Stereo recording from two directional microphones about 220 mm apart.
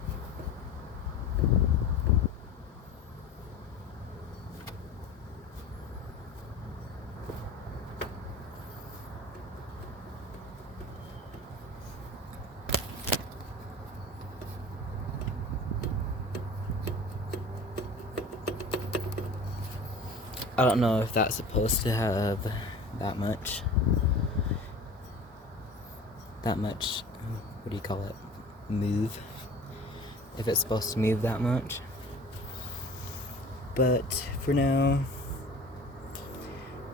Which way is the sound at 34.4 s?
60° left (ahead or behind).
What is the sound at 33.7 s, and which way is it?
Speech, 40° left (ahead or behind).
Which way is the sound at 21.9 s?
15° left (ahead or behind).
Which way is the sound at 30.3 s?
20° left (ahead or behind).